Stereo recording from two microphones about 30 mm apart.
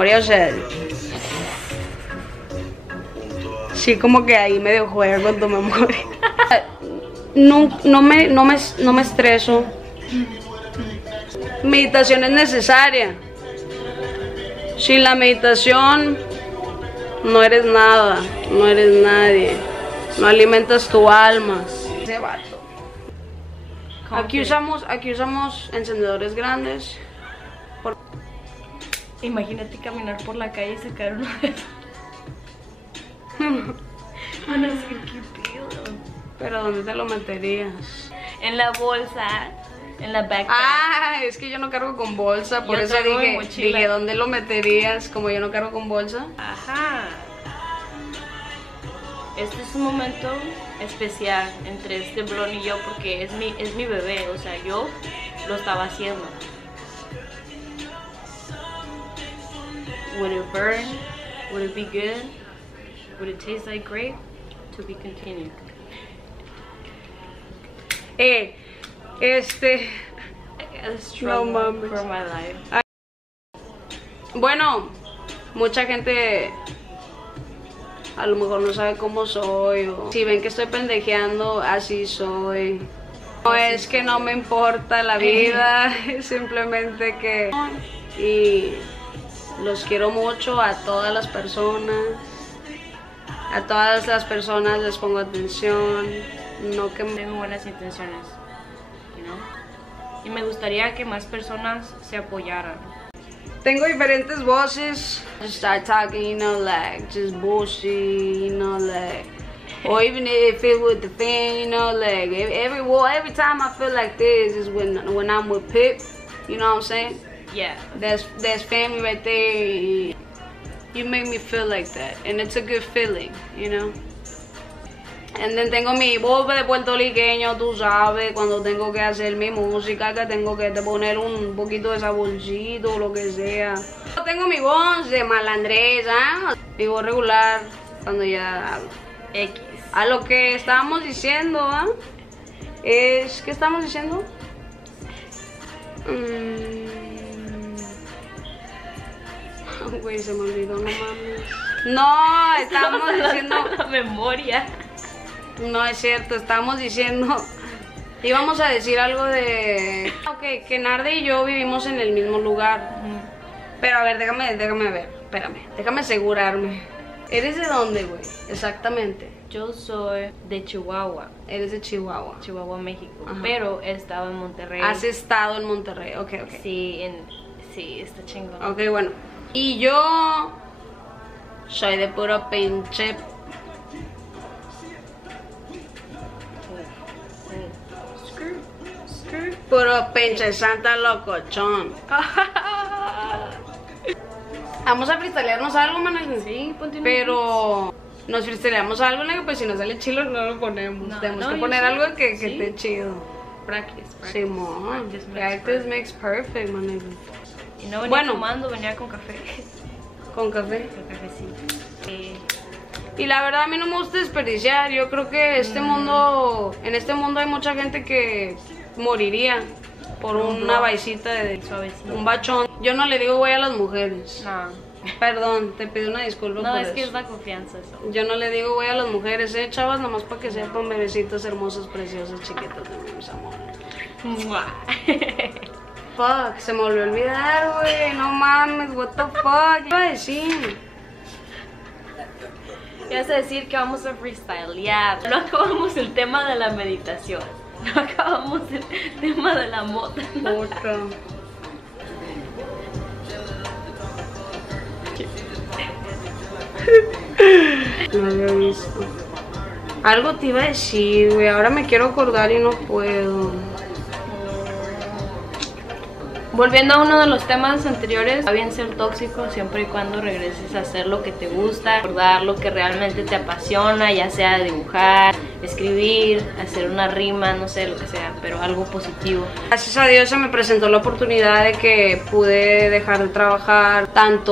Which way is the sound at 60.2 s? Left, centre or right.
Centre.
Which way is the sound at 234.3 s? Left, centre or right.
Centre.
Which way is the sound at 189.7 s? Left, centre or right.
Centre.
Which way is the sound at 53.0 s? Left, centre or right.
Centre.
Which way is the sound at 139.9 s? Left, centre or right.
Centre.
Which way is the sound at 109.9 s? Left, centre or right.
Left.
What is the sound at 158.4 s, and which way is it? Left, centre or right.
A woman's voice, centre.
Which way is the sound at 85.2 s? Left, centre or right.
Centre.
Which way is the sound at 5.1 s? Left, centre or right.
Centre.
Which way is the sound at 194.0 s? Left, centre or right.
Centre.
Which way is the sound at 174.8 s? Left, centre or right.
Centre.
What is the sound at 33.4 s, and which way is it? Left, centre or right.
A woman's voice, centre.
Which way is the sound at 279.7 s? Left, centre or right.
Left.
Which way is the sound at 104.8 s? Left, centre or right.
Centre.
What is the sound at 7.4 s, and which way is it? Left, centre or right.
A man's voice, centre.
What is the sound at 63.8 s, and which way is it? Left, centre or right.
A woman's voice, centre.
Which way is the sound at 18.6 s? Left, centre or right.
Left.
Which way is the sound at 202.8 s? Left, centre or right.
Centre.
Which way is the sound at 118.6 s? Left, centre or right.
Centre.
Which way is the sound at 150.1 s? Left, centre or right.
Left.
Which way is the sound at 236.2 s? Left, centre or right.
Centre.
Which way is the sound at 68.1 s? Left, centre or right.
Centre.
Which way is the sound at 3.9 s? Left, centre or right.
Centre.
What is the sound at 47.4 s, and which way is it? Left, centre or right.
Music, centre.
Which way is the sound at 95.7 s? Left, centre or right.
Centre.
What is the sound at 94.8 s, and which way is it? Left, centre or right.
Music, centre.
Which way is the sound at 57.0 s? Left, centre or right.
Centre.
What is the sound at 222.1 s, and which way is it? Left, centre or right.
A man's voice, centre.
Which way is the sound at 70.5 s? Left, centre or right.
Centre.